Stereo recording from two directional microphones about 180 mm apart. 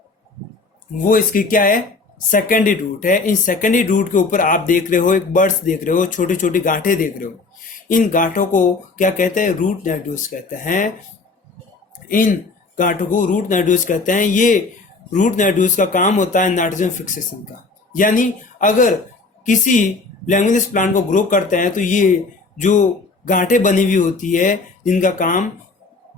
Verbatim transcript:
वो इसकी क्या है, सेकेंडरी रूट है। इन सेकेंडरी रूट के ऊपर आप देख रहे हो एक बर्ड्स देख रहे हो, छोटी छोटी गांठें देख रहे हो। इन गांठों को क्या कहते हैं, रूट नोड्यूल्स कहते हैं। इन गांठों को रूट नोड्यूल्स कहते हैं। ये रूट नोड्यूल्स का काम होता है नाइट्रोजन फिक्सेशन का, यानी अगर किसी लेगुमिनस प्लांट को ग्रो करते हैं तो ये जो गांठें बनी हुई होती है जिनका काम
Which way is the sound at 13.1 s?
45° left (ahead or behind).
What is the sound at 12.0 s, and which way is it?
Speech, 50° left (ahead or behind).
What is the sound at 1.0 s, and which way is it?
Speech, 50° left (ahead or behind).